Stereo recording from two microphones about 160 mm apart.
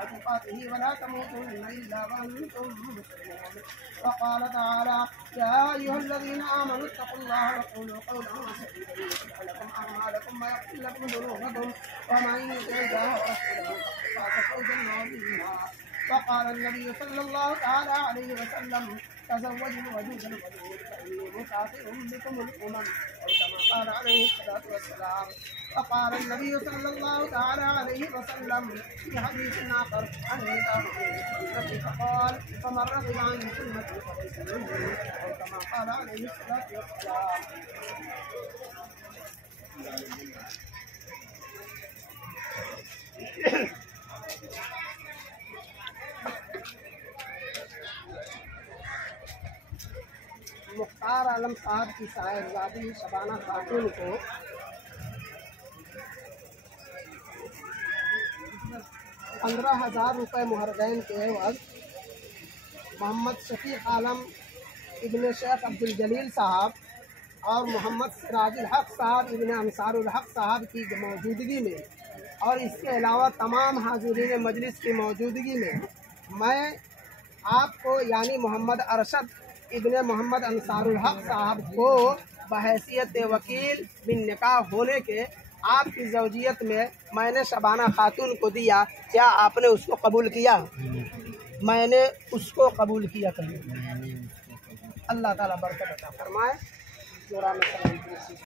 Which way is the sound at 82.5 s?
10° left (ahead or behind).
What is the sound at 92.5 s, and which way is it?
Speech, 20° left (ahead or behind).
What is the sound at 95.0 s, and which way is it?
Speech, 20° left (ahead or behind).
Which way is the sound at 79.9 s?
10° left (ahead or behind).